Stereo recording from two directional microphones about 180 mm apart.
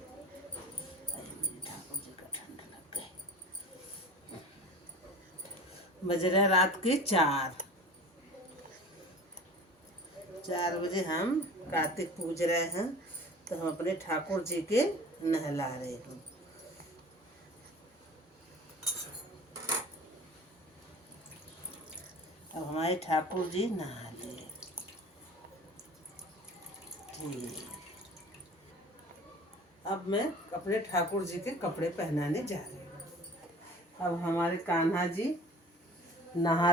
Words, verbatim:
बज रहे रात के चार चार बजे हम कार्तिक पूज रहे हैं, तो हम अपने ठाकुर जी के नहला रहे हैं। अब हमारे ठाकुर जी नहा ले। ठीक, अब मैं अपने ठाकुर जी के कपड़े पहनाने जा रही हूँ। अब हमारे कान्हा जी नहा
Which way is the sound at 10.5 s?
30° left (ahead or behind).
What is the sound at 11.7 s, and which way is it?
Speech, 15° left (ahead or behind).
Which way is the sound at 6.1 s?
30° left (ahead or behind).